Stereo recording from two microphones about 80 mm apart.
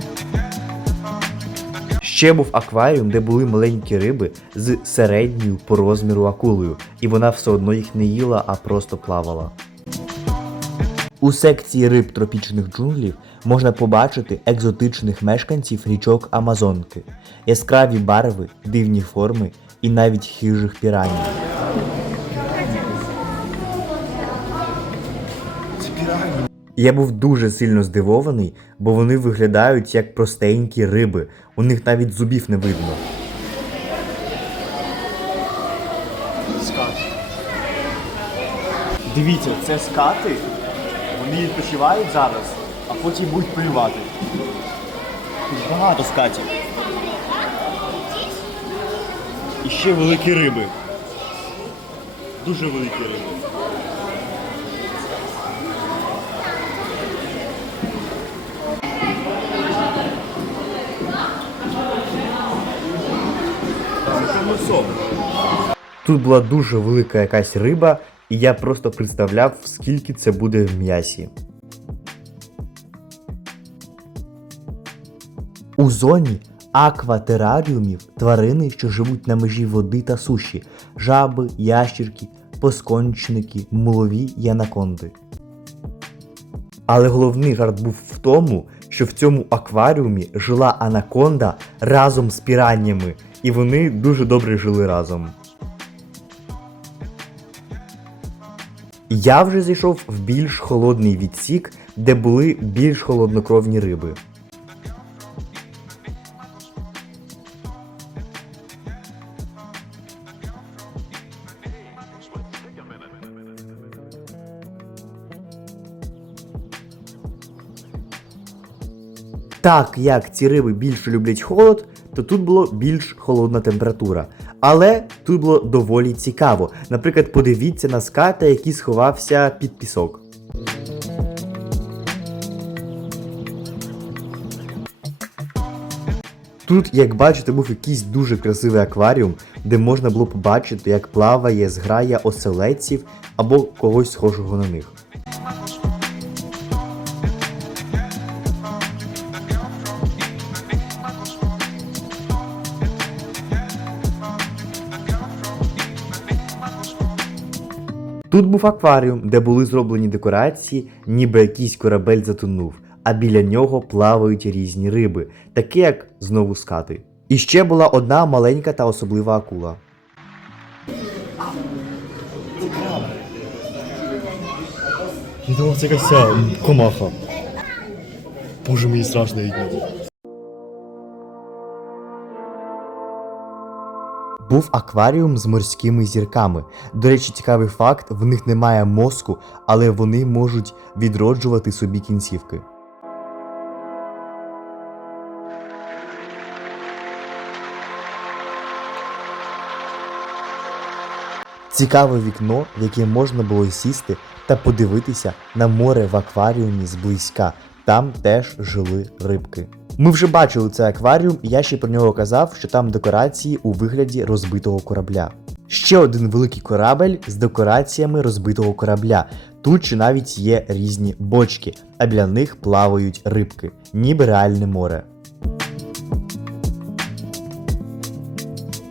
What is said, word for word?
Ще був акваріум, де були маленькі риби з середньою по розміру акулою, і вона все одно їх не їла, а просто плавала. У секції риб тропічних джунглів можна побачити екзотичних мешканців річок Амазонки, яскраві барви, дивні форми і навіть хижих піраній. Я був дуже сильно здивований, бо вони виглядають як простенькі риби, у них навіть зубів не видно. Скат. Дивіться, це скати, вони відпочивають зараз, а потім будуть полювати. Тут багато скатів. І ще великі риби. Дуже великі риби. Тут була дуже велика якась риба, і я просто представляв, скільки це буде в м'ясі. У зоні акватераріумів тварини, що живуть на межі води та суші – жаби, ящірки, поскончники, мулові і анаконди. Але головний жарт був в тому, що в цьому акваріумі жила анаконда разом з піраннями, і вони дуже добре жили разом. Я вже зайшов в більш холодний відсік, де були більш холоднокровні риби. Так як ці риби більше люблять холод, то тут було більш холодна температура. Але тут було доволі цікаво. Наприклад, подивіться на ската, який сховався під пісок. Тут, як бачите, був якийсь дуже красивий акваріум, де можна було побачити, як плаває зграя оселедців або когось схожого на них. Тут був акваріум, де були зроблені декорації, ніби якийсь корабель затонув, а біля нього плавають різні риби, такі як знову скати. І ще була одна маленька та особлива акула. Я думав, це якась комаха. Боже, мені страшно від нього. Був акваріум з морськими зірками. До речі, цікавий факт, в них немає мозку, але вони можуть відроджувати собі кінцівки. Цікаве вікно, в яке можна було сісти та подивитися на море в акваріумі зблизька. Там теж жили рибки. Ми вже бачили цей акваріум, і я ще про нього казав, що там декорації у вигляді розбитого корабля. Ще один великий корабель з декораціями розбитого корабля. Тут ще навіть є різні бочки, а біля них плавають рибки, ніби реальне море.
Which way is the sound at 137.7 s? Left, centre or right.
Right.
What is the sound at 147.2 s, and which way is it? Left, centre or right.
Music, centre.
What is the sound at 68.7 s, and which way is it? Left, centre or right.
Speech, right.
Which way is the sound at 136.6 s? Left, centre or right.
Right.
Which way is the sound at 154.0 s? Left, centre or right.
Centre.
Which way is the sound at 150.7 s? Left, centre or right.
Centre.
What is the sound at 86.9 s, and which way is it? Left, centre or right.
Speech, right.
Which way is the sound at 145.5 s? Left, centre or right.
Centre.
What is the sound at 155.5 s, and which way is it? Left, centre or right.
Music, centre.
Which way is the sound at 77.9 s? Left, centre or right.
Right.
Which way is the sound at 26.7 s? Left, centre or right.
Right.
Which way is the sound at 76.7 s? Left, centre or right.
Right.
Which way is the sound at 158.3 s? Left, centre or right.
Right.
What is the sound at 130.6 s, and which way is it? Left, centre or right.
Music, centre.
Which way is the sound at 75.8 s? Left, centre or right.
Right.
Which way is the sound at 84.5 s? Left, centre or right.
Centre.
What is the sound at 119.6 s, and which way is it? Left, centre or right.
Speech, right.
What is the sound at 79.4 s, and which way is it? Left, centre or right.
Speech, right.